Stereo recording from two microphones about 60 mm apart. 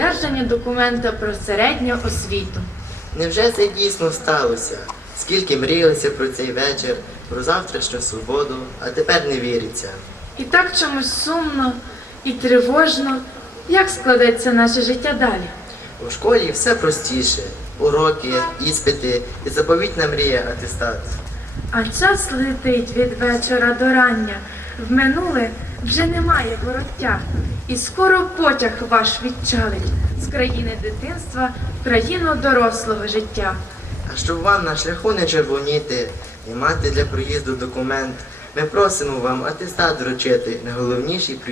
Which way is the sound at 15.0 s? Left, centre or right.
Left.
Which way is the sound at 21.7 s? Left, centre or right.
Left.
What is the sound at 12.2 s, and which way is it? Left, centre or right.
Speech, left.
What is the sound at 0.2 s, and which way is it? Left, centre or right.
A woman's voice, left.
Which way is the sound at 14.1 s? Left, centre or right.
Left.